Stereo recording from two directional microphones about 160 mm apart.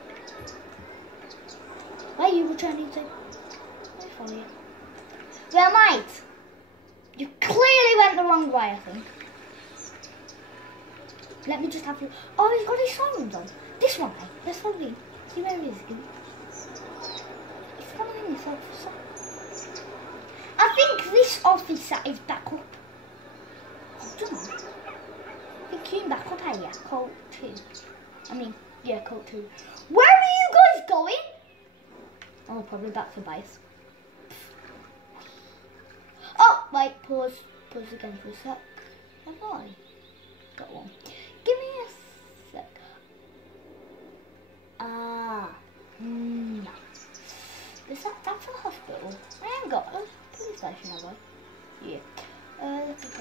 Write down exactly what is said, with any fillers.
Why are you returning to? Very funny. Well, mate, you clearly went the wrong way, I think. Let me just have you. Oh, he's got his sirens on. This one, eh? Let's follow him. See where he is again. He's following this officer. I think this officer is back up. I don't know. I think he's back up here, Colt two. I mean, yeah, Colt two. Where are you guys going? Oh, probably back to base. Oh, wait, pause. Pause again for a sec. Have I got one? Give me a sec. Ah, no. Is that, that's a hospital? I haven't got a police station, have I? Yeah. Uh,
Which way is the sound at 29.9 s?
45° right (ahead or behind).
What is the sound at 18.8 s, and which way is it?
Wind chime, 30° left (ahead or behind).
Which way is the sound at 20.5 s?
50° right (ahead or behind).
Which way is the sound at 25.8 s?
50° right (ahead or behind).